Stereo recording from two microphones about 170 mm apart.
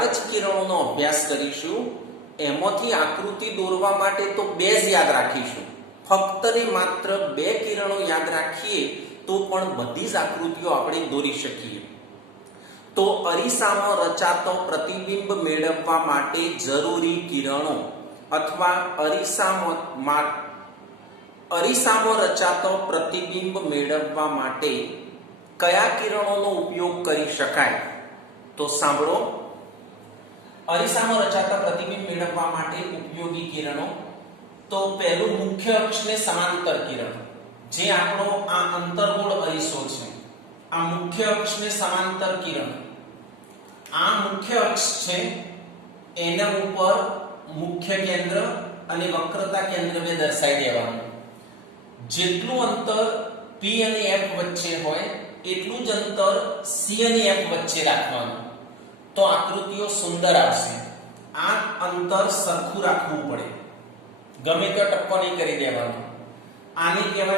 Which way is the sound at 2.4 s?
20° left (ahead or behind).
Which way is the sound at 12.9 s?
15° left (ahead or behind).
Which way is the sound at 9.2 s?
20° left (ahead or behind).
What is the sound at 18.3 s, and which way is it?
Speech, 15° left (ahead or behind).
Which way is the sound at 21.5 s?
20° left (ahead or behind).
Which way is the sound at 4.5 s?
20° left (ahead or behind).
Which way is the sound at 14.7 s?
20° left (ahead or behind).